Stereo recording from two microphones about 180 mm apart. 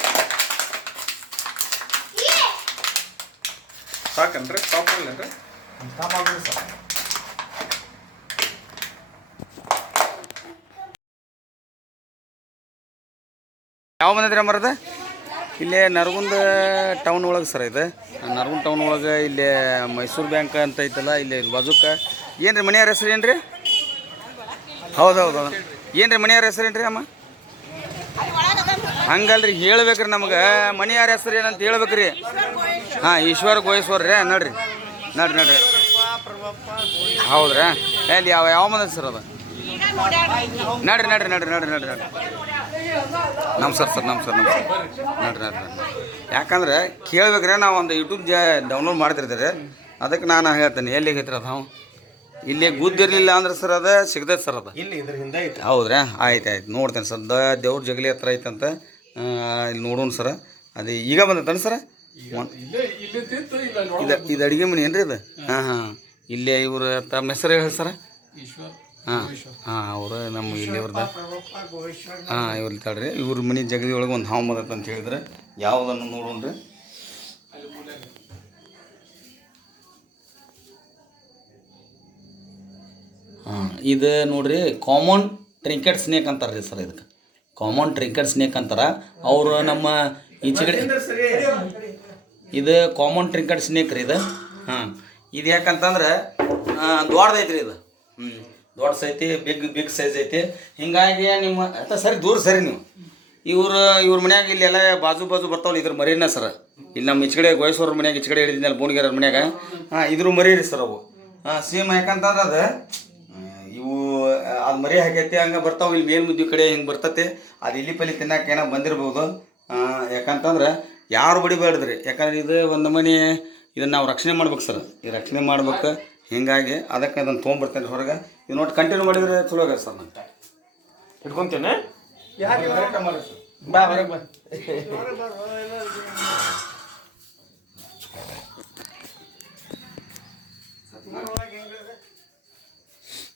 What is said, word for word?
ಸಾಕನ್ರಿ stop ಮಾಡಲೇನ್ರಿ stop ಆಗ್ರಿ sir ಯಾವ ಬಂದೈತ್ರಿ ಮರದ ಇಲ್ಲೇ ನರಗುಂದ ಟೌನ್ ಒಳಗೆ ಸರ್ ಇದು ನರಗುಂದ ಟೌನ್ ಒಳಗೆ ಇಲ್ಲೇ ಮೈಸೂರು ಬ್ಯಾಂಕ್ ಅಂತ ಐತಲ್ಲ ಇಲ್ಲಿ ಬಾಜುಕ ಏನು ರೀ ಮನೆಯವ್ರ ಹೆಸರು ಏನು ರೀ ಹೌದು ಹೌದು ಹೌದು ಏನು ರೀ ಮನೆಯವ್ರ ಹೆಸರು ಏನು ರೀ ಅಮ್ಮ ಹಂಗಲ್ರಿ ಹೇಳ್ಬೇಕ್ರಿ ನಮ್ಗೆ ಮನೆಯವ್ರ ಹೆಸರು ಏನಂತ ಹೇಳ್ಬೇಕ್ರಿ ಹಾಂ ಈಶ್ವರ ಗೋಯೇಶ್ವರ ರೀ ನೋಡ್ರಿ ನೋಡ್ರಿ ನೋಡ್ರಿ ಹೌದ್ರಾ ಎಲ್ಲಿ ಯಾವ ಯಾವ ಮಂದಿ ಸರ್ ಅದು ನೋಡ್ರಿ ನೋಡ್ರಿ ನೋಡ್ರಿ ನೋಡ್ರಿ ನೋಡ್ರಿ ನೋಡ್ರಿ ನಮಸ್ಕಾರ ಸರ್ ನಮಸ್ಕಾರ ನಮಸ್ಕಾರ ನೋಡ್ರಿ ನೋಡ್ರಿ ಯಾಕಂದ್ರೆ ಕೇಳ್ಬೇಕ್ರೆ ನಾವು ಒಂದು ಯೂಟ್ಯೂಬ್ ಜ ಡೌನ್ಲೋಡ್ ಮಾಡ್ತಿರ್ತಾರೆ ಅದಕ್ಕೆ ನಾನು ಹೇಳ್ತೇನೆ ಎಲ್ಲಿಗೆ ಐತ್ರಿ ಅದು ನಾವು ಇಲ್ಲಿ ಗುದ್ದಿರಲಿಲ್ಲ ಅಂದ್ರೆ ಸರ್ ಅದು ಸಿಗ್ತೈತೆ ಸರ್ ಅದು ಇಲ್ಲಿ ಇದ್ರ ಹಿಂದೆ ಐತೆ ಹೌದ್ರಾ ಆಯ್ತು ಆಯ್ತು ನೋಡ್ತೇನೆ ಸರ್ ದ ದೇವ್ರ ಜಗಲಿ ಹತ್ರ ಐತಂತ ಇಲ್ಲಿ ನೋಡೋಣ ಸರ್ ಅದು ಈಗ ಬಂದೈತೇನು ಸರ್ ಇದು ಇದು ಅಡುಗೆ ಮನೆ ಏನು ರೀ ಇದು ಹಾಂ ಹಾಂ ಇಲ್ಲೇ ಇವ್ರ ತಮ್ಮ ಹೆಸರು ಹೇಳಿ ಸರ ಹಾಂ ಹಾಂ ಅವರು ನಮ್ಮ ಇಲ್ಲಿ ಇವ್ರದ್ದು ಹಾಂ ಇವ್ರು ತಡ್ರಿ ಇವ್ರ ಮನೆ ಜಗದಿ ಒಳಗೆ ಒಂದು ಹಾವು ಬಂದೈತೆ ಅಂತ ಹೇಳಿದ್ರೆ ಯಾವುದನ್ನು ನೋಡೋಣ ರೀ ಹಾಂ ಇದು ನೋಡ್ರಿ ಕಾಮನ್ ಟ್ರಿಂಕೆಟ್ ಸ್ನೇಕ್ ಅಂತಾರೆ ರೀ ಸರ್ ಇದಕ್ಕೆ ಕಾಮನ್ ಟ್ರಿಂಕೆಟ್ ಸ್ನೇಕ್ ಅಂತಾರೆ ಅವರು ನಮ್ಮ ಈಚೆ ಕಡೆ ಇದು ಕಾಮನ್ ಟ್ರಿಂಕೆಟ್ ಸ್ನೇಕ್ ರೀ ಇದು ಹಾಂ ಇದು ಯಾಕಂತಂದ್ರೆ ದೊಡ್ಡದೈತೆ ರೀ ಇದು ಹ್ಞೂ ದೊಡ್ಡ ಸೈತಿ ಬಿಗ್ ಬಿಗ್ ಸೈಜ್ ಐತಿ ಹಿಂಗಾಗಿ ನಿಮ್ಮ ಅಂತ ಸರಿ ದೂರ ಸರಿ ನೀವು ಇವ್ರು ಇವ್ರ ಮನ್ಯಾಗ ಇಲ್ಲಿ ಎಲ್ಲ ಬಾಜು ಬಾಜು ಬರ್ತಾವಲ್ಲ ಇದ್ರ ಮರಿನ ಸರ್ ಇಲ್ಲಿ ನಮ್ಮ ಈಚೆ ಕಡೆ ಗೋಯೇಶ್ವರ ಮನ್ಯಾಗ ಈಚೆ ಕಡೆ ಹಿಡಿದಿದ್ದಲ್ಲ ಬೋಣಿಗೆರ ಮನ್ಯಾಗ ಹಾಂ ಇದ್ರ ಮರಿ ರೀ ಸರ್ ಅವು ಹಾಂ ಸೇಮ್ ಯಾಕಂತಂದ್ರೆ ಅದು ಇವು ಅದು ಮರಿ ಹಾಕೈತಿ ಹಂಗೆ ಬರ್ತಾವೆ ಇಲ್ಲಿ ಮೇಲ್ ಮುದ್ದೆ ಕಡೆ ಹಿಂಗೆ ಬರ್ತೈತಿ ಅದು ಇಲ್ಲಿ ಪಲ್ಲಿ ತಿನ್ನಕ್ಕೆ ಏನೋ ಬಂದಿರ್ಬೋದು ಯಾಕಂತಂದ್ರೆ ಯಾರು ಬಡಿಬೇಡ್ದ್ರಿ ಯಾಕಂದ್ರೆ ಇದು ಒಂದು ಮನೆ ಇದನ್ನು ನಾವು ರಕ್ಷಣೆ ಮಾಡ್ಬೇಕು ಸರ್ ಇದು ರಕ್ಷಣೆ ಮಾಡ್ಬೇಕು ಹಿಂಗಾಗಿ ಅದಕ್ಕೆ ಅದನ್ನು ತೊಗೊಂಬರ್ತೇನೆ ಹೊರಗೆ ಇದು ನೋಡಿ ಕಂಟಿನ್ಯೂ ಮಾಡಿದರೆ ಚಲೋ ಆಗ ಸರ್ ನಾನು ಇಟ್ಕೊತೇನೆ ಬಾ ಹೊರಗೆ ಬಾ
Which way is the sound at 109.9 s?
5° right (ahead or behind).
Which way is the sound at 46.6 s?
20° left (ahead or behind).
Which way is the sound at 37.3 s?
10° left (ahead or behind).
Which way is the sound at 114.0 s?
15° left (ahead or behind).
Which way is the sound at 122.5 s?
45° left (ahead or behind).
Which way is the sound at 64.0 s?
15° left (ahead or behind).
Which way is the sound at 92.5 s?
Centre (ahead or behind).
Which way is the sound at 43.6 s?
10° left (ahead or behind).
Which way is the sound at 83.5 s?
5° left (ahead or behind).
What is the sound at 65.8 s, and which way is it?
Speech, 30° left (ahead or behind).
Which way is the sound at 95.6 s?
15° left (ahead or behind).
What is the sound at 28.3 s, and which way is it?
Vehicle, 35° left (ahead or behind).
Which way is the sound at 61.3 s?
5° left (ahead or behind).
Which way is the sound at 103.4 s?
35° left (ahead or behind).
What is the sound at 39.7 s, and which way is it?
Vehicle, 50° left (ahead or behind).